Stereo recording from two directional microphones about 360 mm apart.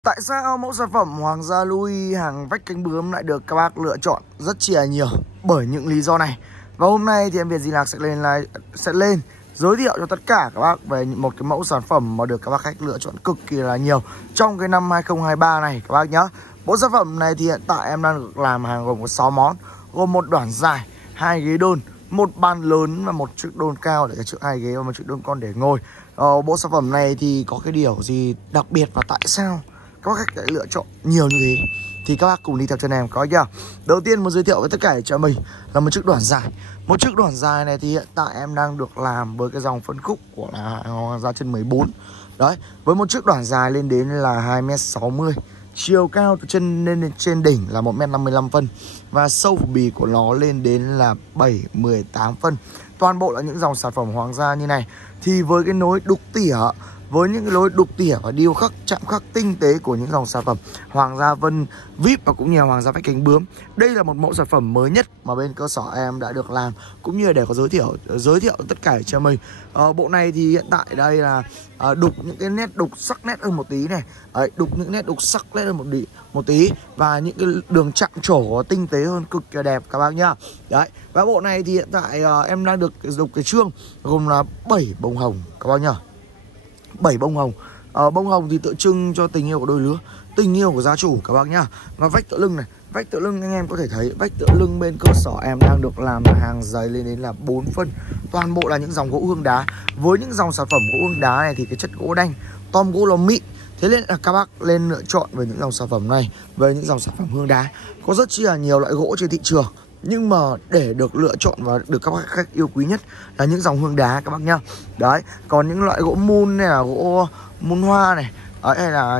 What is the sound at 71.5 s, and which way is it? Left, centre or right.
A man's voice, centre.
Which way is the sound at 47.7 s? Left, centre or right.
Centre.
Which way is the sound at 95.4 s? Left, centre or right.
Centre.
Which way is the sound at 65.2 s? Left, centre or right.
Centre.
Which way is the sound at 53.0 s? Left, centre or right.
Centre.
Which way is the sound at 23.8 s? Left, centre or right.
Centre.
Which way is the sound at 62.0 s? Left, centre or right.
Right.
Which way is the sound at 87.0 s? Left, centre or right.
Centre.